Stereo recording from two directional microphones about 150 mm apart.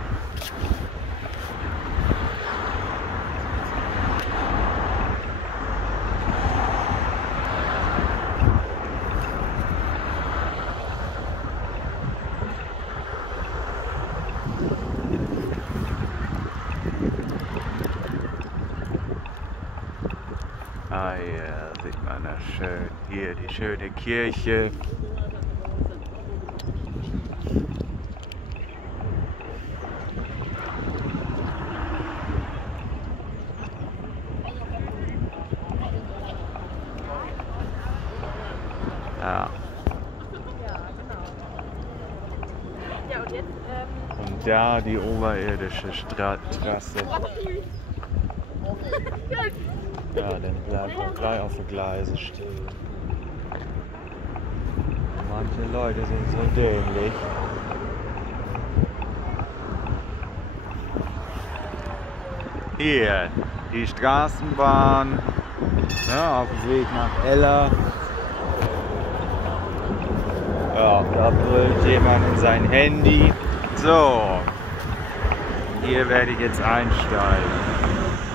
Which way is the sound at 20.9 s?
Centre (ahead or behind).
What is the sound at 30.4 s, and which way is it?
Boat, 35° right (ahead or behind).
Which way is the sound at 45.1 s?
Centre (ahead or behind).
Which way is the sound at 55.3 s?
50° right (ahead or behind).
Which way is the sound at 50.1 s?
55° right (ahead or behind).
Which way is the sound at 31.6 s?
15° right (ahead or behind).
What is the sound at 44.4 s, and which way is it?
Speech, 60° right (ahead or behind).